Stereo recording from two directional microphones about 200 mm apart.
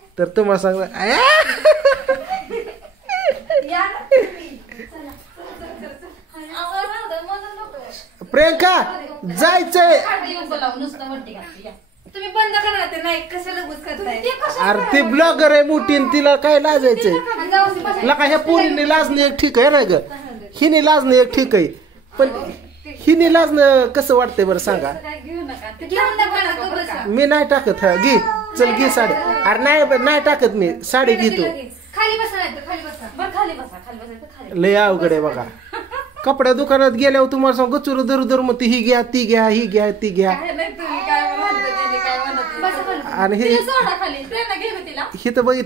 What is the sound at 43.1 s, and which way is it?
A woman's voice, 15° right (ahead or behind).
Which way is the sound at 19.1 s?
30° right (ahead or behind).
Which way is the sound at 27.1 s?
10° right (ahead or behind).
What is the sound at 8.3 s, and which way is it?
A man's voice, 15° right (ahead or behind).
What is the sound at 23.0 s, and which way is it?
Speech, 10° right (ahead or behind).